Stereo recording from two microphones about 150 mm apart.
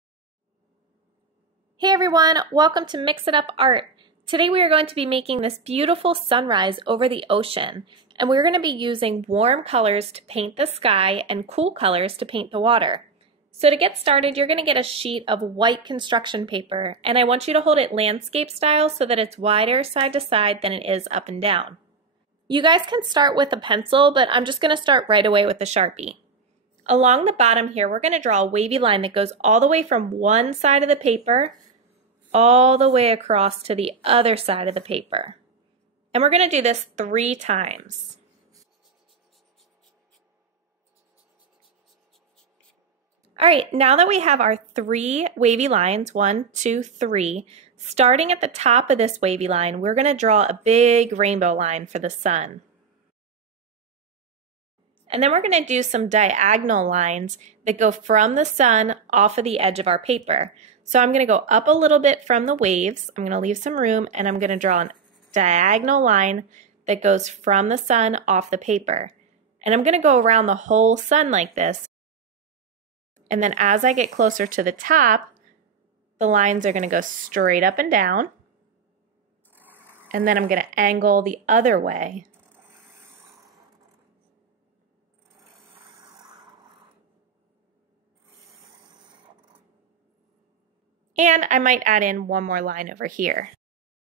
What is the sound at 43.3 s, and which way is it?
A woman's voice, 40° right (ahead or behind).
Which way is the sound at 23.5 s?
35° right (ahead or behind).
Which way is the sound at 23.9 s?
35° right (ahead or behind).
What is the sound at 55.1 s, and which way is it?
Speech, 45° right (ahead or behind).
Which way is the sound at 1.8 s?
25° right (ahead or behind).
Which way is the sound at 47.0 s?
45° right (ahead or behind).